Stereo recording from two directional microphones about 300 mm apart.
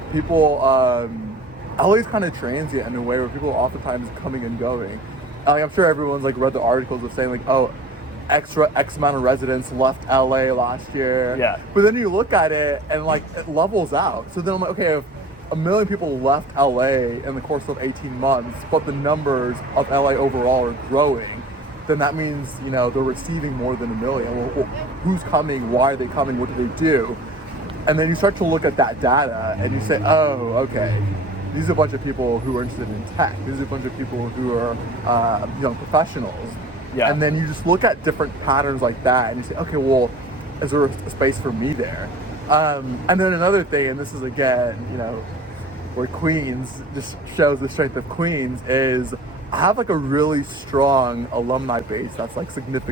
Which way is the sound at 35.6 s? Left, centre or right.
Centre.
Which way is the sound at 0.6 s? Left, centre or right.
Centre.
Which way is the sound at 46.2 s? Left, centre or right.
Centre.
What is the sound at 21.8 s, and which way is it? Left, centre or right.
Speech, centre.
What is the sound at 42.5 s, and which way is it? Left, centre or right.
Speech, centre.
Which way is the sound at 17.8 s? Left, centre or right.
Centre.